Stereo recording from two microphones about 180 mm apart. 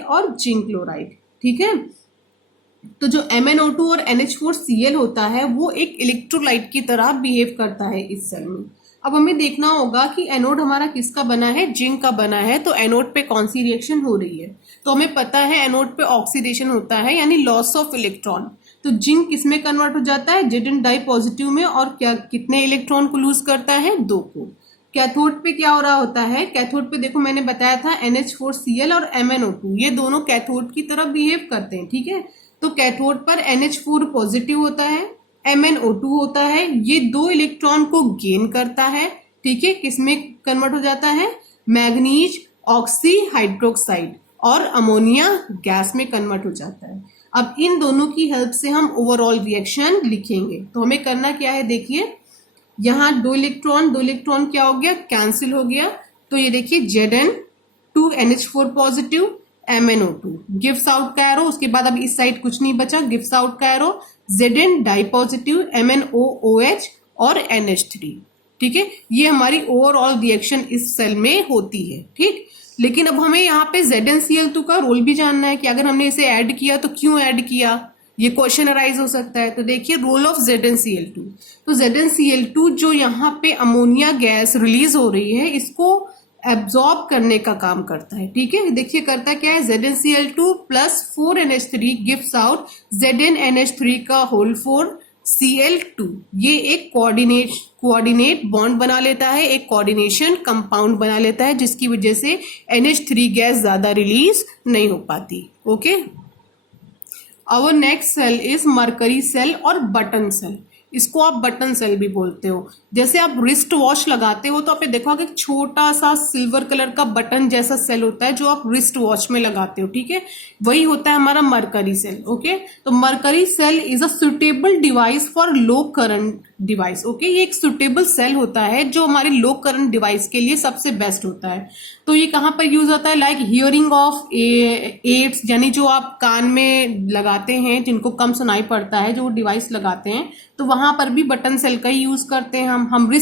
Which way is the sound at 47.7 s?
35° left (ahead or behind).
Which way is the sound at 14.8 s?
45° left (ahead or behind).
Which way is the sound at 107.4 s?
45° left (ahead or behind).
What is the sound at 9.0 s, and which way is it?
Speech, 35° left (ahead or behind).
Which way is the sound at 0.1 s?
35° left (ahead or behind).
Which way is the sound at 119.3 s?
45° left (ahead or behind).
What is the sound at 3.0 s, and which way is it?
Speech, 30° left (ahead or behind).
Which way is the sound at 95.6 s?
55° left (ahead or behind).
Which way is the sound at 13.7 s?
20° left (ahead or behind).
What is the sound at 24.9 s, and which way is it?
Speech, 30° left (ahead or behind).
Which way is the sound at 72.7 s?
55° left (ahead or behind).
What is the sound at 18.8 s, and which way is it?
Speech, 30° left (ahead or behind).